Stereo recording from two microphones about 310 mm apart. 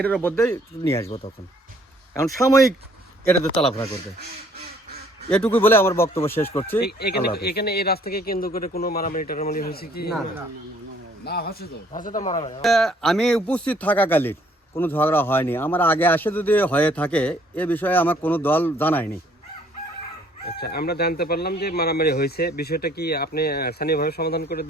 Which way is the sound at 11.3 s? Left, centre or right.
Left.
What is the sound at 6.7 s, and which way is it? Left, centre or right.
Speech, left.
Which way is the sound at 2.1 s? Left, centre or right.
Centre.